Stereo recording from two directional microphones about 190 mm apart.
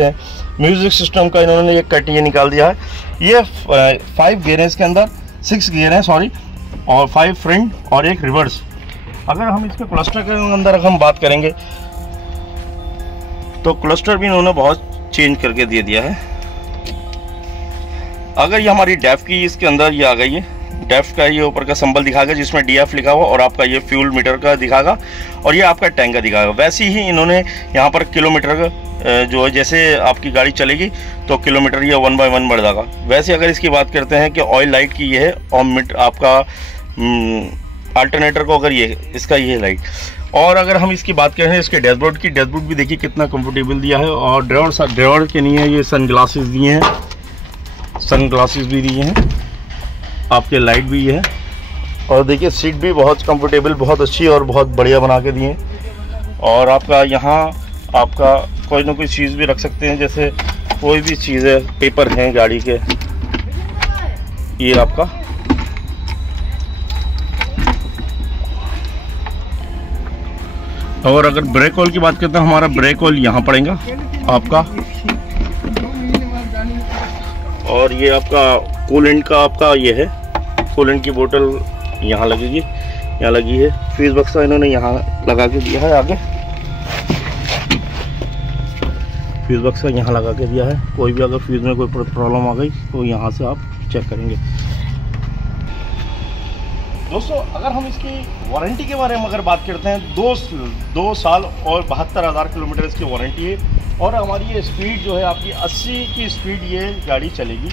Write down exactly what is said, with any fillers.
है। Music system का इन्होंने एक कट ये निकाल दिया है। ये फाइव गियर है इसके अंदर, सिक्स गियर है सॉरी, और फाइव फ्रंट और एक रिवर्स। अगर हम इसके क्लस्टर के अंदर हम बात करेंगे तो क्लस्टर भी इन्होंने बहुत चेंज करके दे दिया है। अगर ये हमारी डेफ की इसके अंदर ये आ गई है, डेफ का ये ऊपर का सिंबल दिखाएगा जिसमें डी एफ लिखा हुआ, और आपका ये फ्यूल मीटर का दिखाएगा, और ये आपका टैंक का दिखाएगा। वैसे ही इन्होंने यहाँ पर किलोमीटर का जो है, जैसे आपकी गाड़ी चलेगी तो किलोमीटर ये वन बाय वन बढ़ जाएगा। वैसे अगर इसकी बात करते हैं कि ऑयल लाइट की ये है, और मीटर आपका अल्टरनेटर को अगर ये इसका ये लाइट। और अगर हम इसकी बात करें इसके डैशबोर्ड की, डैशबोर्ड भी देखिए कितना कंफर्टेबल दिया है, और ड्राइवर ड्राइवर के लिए ये सन ग्लासेस दिए हैं, सन ग्लासेस भी दिए हैं, आपके लाइट भी है, और देखिए सीट भी बहुत कंफर्टेबल, बहुत अच्छी और बहुत बढ़िया बना के दिए हैं। और आपका यहाँ आपका कोई ना कोई चीज़ भी रख सकते हैं, जैसे कोई भी चीज़ है, पेपर हैं गाड़ी के, ये आपका और अगर ब्रेक ऑयल की बात करते हैं, हमारा ब्रेक ऑयल यहाँ पड़ेगा आपका, और ये आपका कूलेंट का आपका ये है, कूलेंट की बोतल यहाँ लगेगी, यहाँ लगी है। फ्यूज बक्सा इन्होंने यहाँ लगा के दिया है, आगे फ्यूज बक्सा यहाँ लगा के दिया है। कोई भी अगर फ्यूज में कोई प्रॉब्लम आ गई तो यहाँ से आप चेक करेंगे। दोस्तों अगर हम इसकी वारंटी के बारे में अगर बात करते हैं, दो दो साल और बहत्तर हज़ार किलोमीटर इसकी वारंटी है, और हमारी ये स्पीड जो है आपकी अस्सी की स्पीड ये गाड़ी चलेगी।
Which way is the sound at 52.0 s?
10° right (ahead or behind).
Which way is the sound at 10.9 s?
30° right (ahead or behind).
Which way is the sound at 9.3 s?
5° right (ahead or behind).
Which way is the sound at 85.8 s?
15° left (ahead or behind).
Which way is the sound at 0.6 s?
35° right (ahead or behind).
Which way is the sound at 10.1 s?
30° right (ahead or behind).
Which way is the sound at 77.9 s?
10° right (ahead or behind).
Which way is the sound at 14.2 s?
Centre (ahead or behind).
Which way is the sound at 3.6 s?
40° right (ahead or behind).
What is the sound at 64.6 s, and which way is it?
A man's voice, 5° left (ahead or behind).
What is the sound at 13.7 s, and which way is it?
Speech, 10° right (ahead or behind).